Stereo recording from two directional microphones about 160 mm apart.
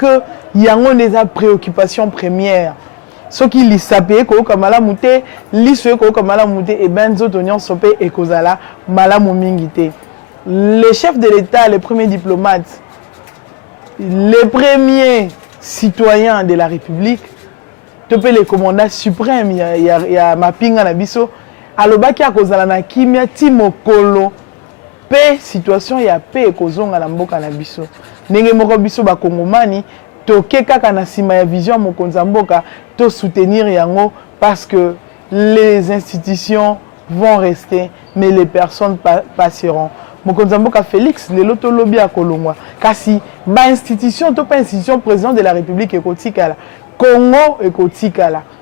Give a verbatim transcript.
que yango neza préoccupation première. Ce qui li sapé ko kamala muté, li ce ko kamala muté et ben zo tonyon sopé et kozala malamu mingité. Les chefs de l'État, les premiers diplomates, les premiers citoyens de la République, topé les commandants suprêmes, il y a il y a, y a mapinga na biso, alobaki akozala na kimia timokolo pe situation ya pe kozonga na mboka na biso. Ndenge moko biso ba kongomani toke kaka na sima ya vision mokonza mboka to soutenir yango parce que les institutions vont rester mais les personnes pa passeront. Mokonza mboka Félix lelo to lobi akolongwa kasi ba institution to pa institution président de la République ekotikala Congo ekotikala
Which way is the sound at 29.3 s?
40° left (ahead or behind).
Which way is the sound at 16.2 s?
15° left (ahead or behind).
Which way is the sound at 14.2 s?
15° left (ahead or behind).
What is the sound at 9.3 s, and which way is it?
Speech, 30° left (ahead or behind).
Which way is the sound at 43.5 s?
15° left (ahead or behind).